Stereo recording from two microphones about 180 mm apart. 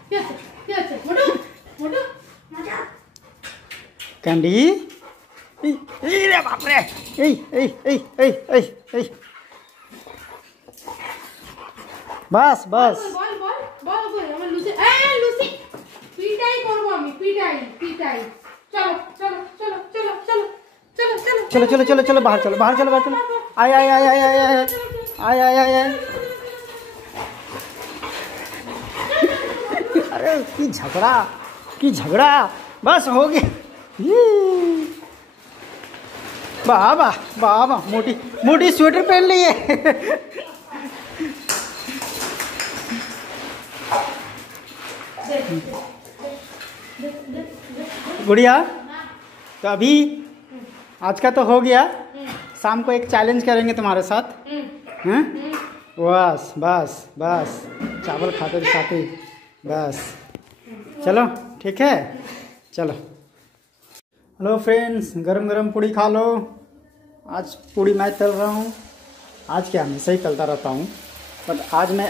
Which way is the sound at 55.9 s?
Centre (ahead or behind).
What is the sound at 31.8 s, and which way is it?
A man's voice, 10° right (ahead or behind).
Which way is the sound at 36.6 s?
5° right (ahead or behind).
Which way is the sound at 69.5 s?
5° left (ahead or behind).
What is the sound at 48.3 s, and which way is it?
A woman's voice, centre (ahead or behind).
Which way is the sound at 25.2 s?
30° right (ahead or behind).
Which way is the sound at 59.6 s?
Centre (ahead or behind).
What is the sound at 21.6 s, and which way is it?
A man's voice, 5° right (ahead or behind).